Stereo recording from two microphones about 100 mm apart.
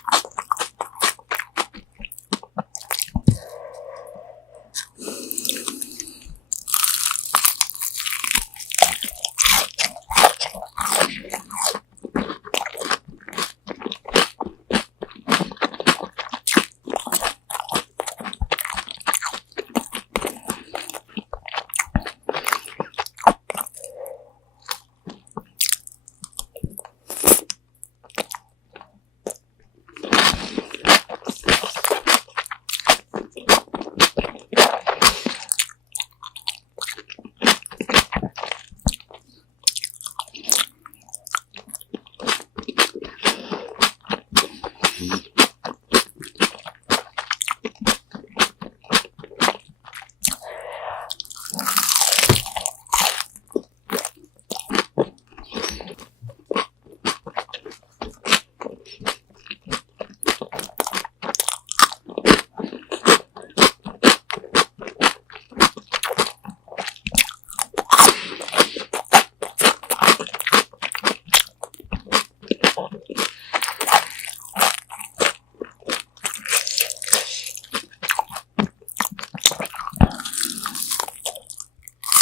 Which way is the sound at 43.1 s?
10° left (ahead or behind).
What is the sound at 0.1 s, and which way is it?
Biting, 35° left (ahead or behind).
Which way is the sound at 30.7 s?
15° left (ahead or behind).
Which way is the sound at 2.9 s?
25° left (ahead or behind).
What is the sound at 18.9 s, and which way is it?
Crunch, 20° left (ahead or behind).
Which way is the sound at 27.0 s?
15° left (ahead or behind).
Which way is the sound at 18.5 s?
10° left (ahead or behind).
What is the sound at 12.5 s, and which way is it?
Crunch, 5° left (ahead or behind).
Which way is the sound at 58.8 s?
5° left (ahead or behind).